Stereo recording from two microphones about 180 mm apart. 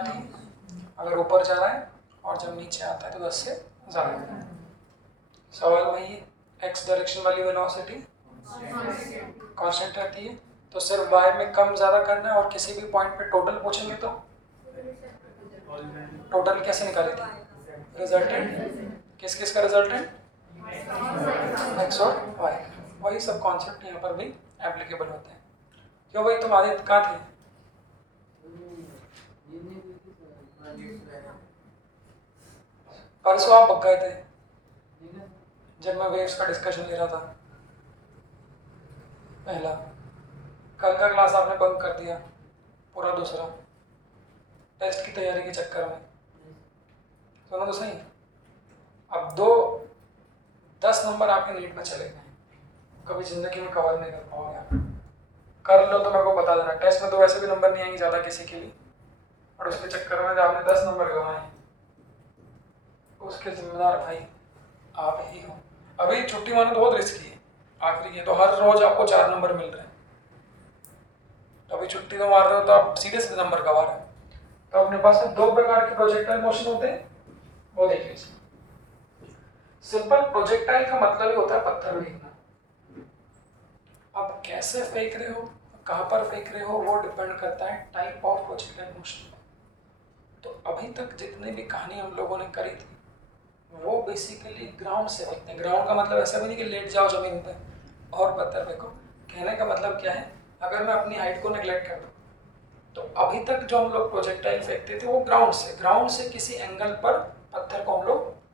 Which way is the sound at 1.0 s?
30° right (ahead or behind).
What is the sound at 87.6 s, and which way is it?
A man's voice, 35° right (ahead or behind).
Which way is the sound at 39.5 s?
30° right (ahead or behind).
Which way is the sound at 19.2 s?
25° right (ahead or behind).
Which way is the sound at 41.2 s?
30° right (ahead or behind).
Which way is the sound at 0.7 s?
30° right (ahead or behind).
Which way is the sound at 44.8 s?
30° right (ahead or behind).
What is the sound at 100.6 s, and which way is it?
A man's voice, 35° right (ahead or behind).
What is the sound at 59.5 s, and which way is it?
A man's voice, 10° left (ahead or behind).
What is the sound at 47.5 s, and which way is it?
Speech, 30° right (ahead or behind).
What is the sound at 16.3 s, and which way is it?
A man's voice, 30° right (ahead or behind).